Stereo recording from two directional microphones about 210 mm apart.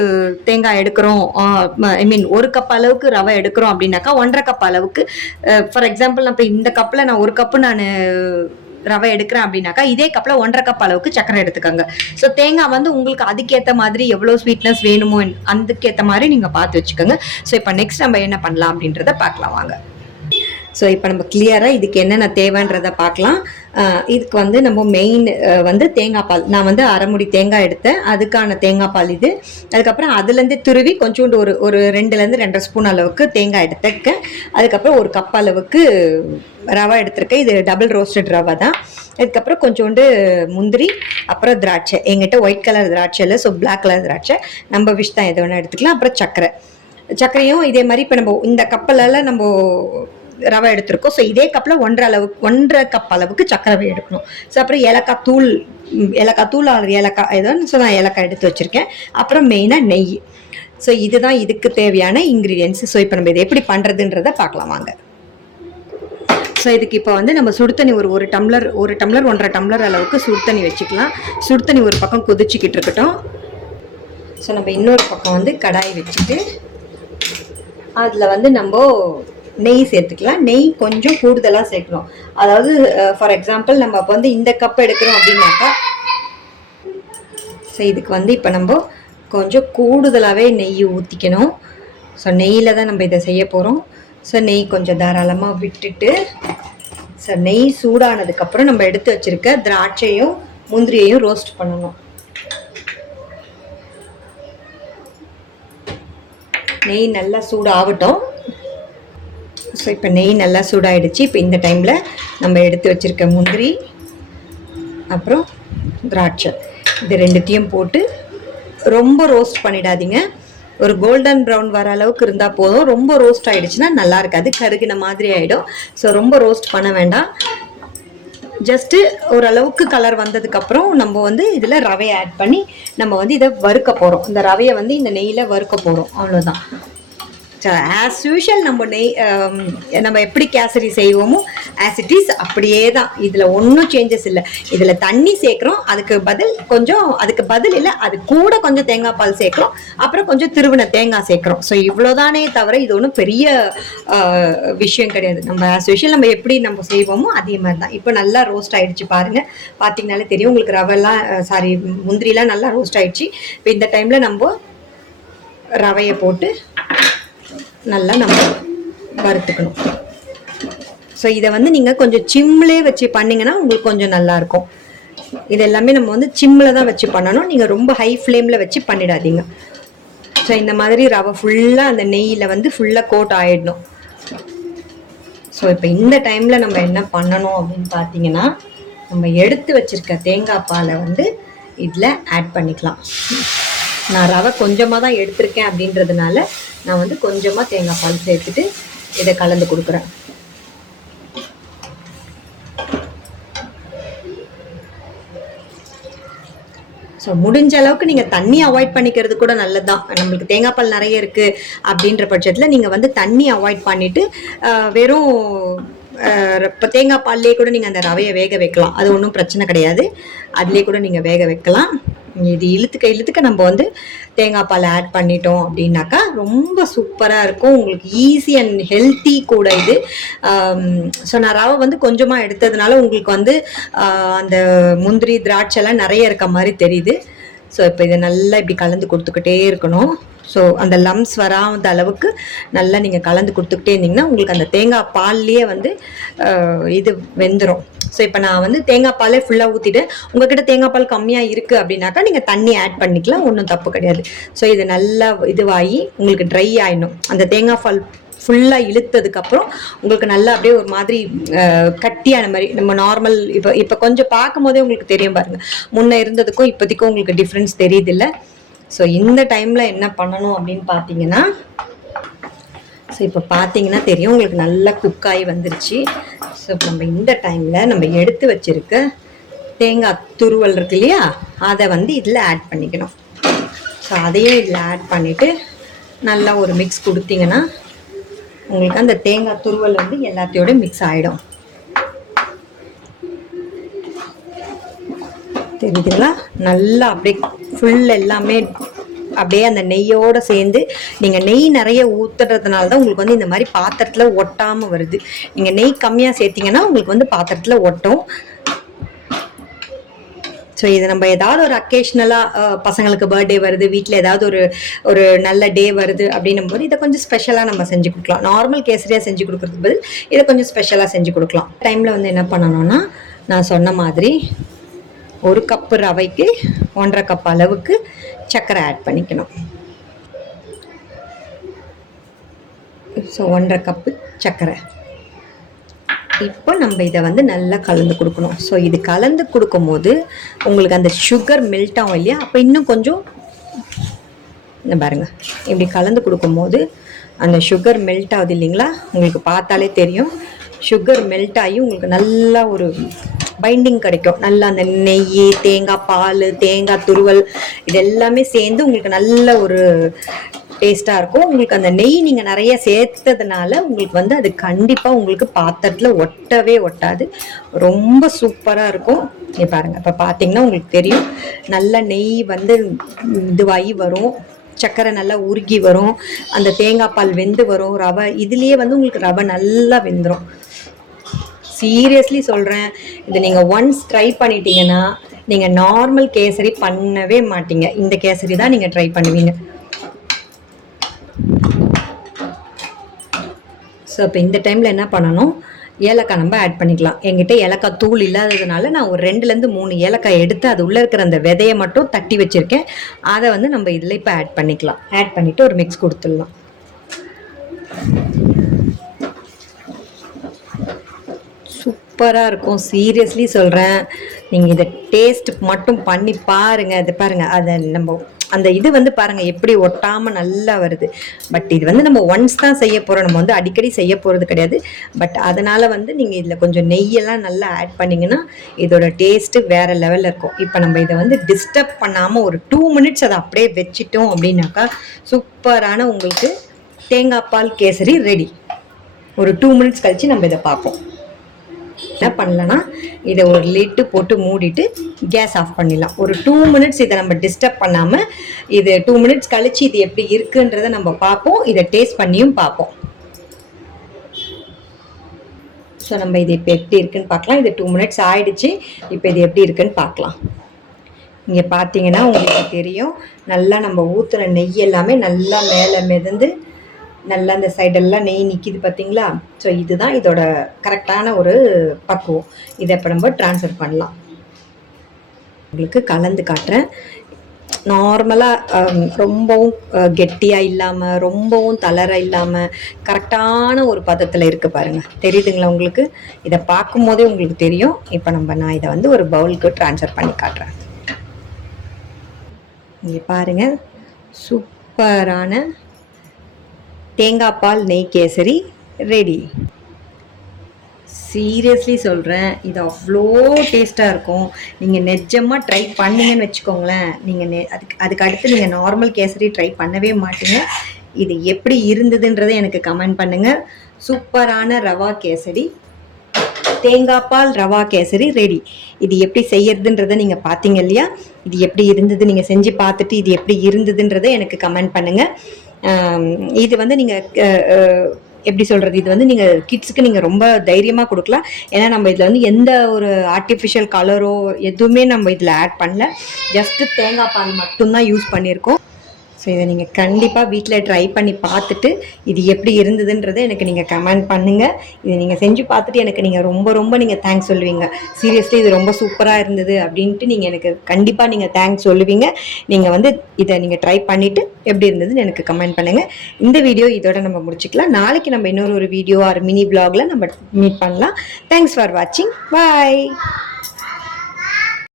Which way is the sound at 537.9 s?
45° left (ahead or behind).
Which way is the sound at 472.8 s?
30° left (ahead or behind).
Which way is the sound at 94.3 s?
40° left (ahead or behind).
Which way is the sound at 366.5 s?
45° left (ahead or behind).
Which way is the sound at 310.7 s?
45° left (ahead or behind).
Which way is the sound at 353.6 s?
40° left (ahead or behind).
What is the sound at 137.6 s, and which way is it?
A man's voice, 55° left (ahead or behind).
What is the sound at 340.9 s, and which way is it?
Speech, 40° left (ahead or behind).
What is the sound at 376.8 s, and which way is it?
Speech, 45° left (ahead or behind).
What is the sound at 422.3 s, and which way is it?
A woman's voice, 45° left (ahead or behind).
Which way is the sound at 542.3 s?
45° left (ahead or behind).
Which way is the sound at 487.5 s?
40° left (ahead or behind).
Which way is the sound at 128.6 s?
50° left (ahead or behind).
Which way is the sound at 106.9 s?
40° left (ahead or behind).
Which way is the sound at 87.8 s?
40° left (ahead or behind).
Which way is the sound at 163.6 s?
45° left (ahead or behind).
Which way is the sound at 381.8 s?
40° left (ahead or behind).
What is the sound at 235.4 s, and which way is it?
A woman's voice, 45° left (ahead or behind).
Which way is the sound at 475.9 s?
35° left (ahead or behind).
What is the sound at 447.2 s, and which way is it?
Speech, 35° left (ahead or behind).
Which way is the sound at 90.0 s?
40° left (ahead or behind).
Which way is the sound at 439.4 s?
45° left (ahead or behind).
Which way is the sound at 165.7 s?
50° left (ahead or behind).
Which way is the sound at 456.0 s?
30° left (ahead or behind).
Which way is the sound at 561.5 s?
45° left (ahead or behind).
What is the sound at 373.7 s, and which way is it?
A woman's voice, 45° left (ahead or behind).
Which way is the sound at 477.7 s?
40° left (ahead or behind).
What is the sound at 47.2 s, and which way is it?
A woman's voice, 45° left (ahead or behind).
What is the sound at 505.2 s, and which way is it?
A woman's voice, 55° left (ahead or behind).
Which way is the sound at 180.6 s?
45° left (ahead or behind).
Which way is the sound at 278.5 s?
45° left (ahead or behind).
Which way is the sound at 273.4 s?
50° left (ahead or behind).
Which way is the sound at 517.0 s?
45° left (ahead or behind).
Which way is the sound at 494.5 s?
40° left (ahead or behind).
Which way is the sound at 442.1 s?
40° left (ahead or behind).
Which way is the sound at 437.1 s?
45° left (ahead or behind).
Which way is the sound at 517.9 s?
45° left (ahead or behind).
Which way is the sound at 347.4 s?
40° left (ahead or behind).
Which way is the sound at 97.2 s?
40° left (ahead or behind).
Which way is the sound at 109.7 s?
40° left (ahead or behind).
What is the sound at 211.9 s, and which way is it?
Speech, 45° left (ahead or behind).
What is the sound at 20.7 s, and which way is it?
A woman's voice, 45° left (ahead or behind).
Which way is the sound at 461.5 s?
40° left (ahead or behind).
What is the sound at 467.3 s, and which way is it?
A woman's voice, 30° left (ahead or behind).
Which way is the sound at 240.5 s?
50° left (ahead or behind).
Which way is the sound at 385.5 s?
45° left (ahead or behind).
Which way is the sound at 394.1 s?
45° left (ahead or behind).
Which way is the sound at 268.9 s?
45° left (ahead or behind).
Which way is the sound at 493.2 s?
45° left (ahead or behind).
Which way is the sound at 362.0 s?
40° left (ahead or behind).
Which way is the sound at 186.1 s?
45° left (ahead or behind).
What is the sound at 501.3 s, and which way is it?
A woman's voice, 55° left (ahead or behind).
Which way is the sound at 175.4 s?
45° left (ahead or behind).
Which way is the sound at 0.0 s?
60° left (ahead or behind).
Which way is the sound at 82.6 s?
25° left (ahead or behind).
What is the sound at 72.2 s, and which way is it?
Speech, 55° left (ahead or behind).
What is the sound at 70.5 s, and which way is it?
Speech, 60° left (ahead or behind).